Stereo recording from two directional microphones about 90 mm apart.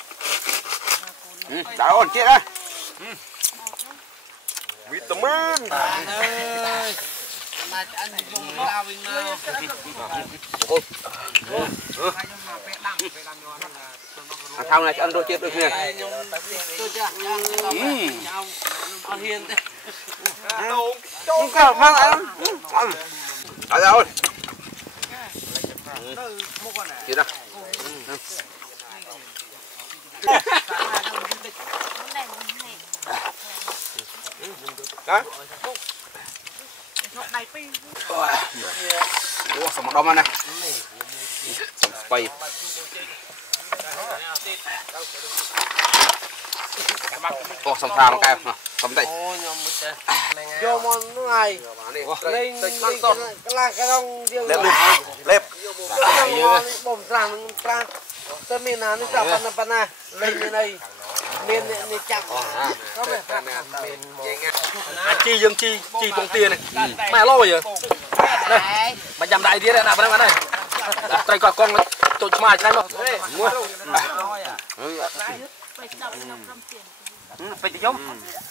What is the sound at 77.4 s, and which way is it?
Speech, 35° right (ahead or behind).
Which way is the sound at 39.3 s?
5° right (ahead or behind).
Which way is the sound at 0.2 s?
15° right (ahead or behind).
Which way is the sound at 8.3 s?
15° right (ahead or behind).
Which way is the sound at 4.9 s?
35° right (ahead or behind).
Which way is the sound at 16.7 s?
Centre (ahead or behind).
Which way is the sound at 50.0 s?
15° right (ahead or behind).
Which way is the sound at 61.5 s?
15° right (ahead or behind).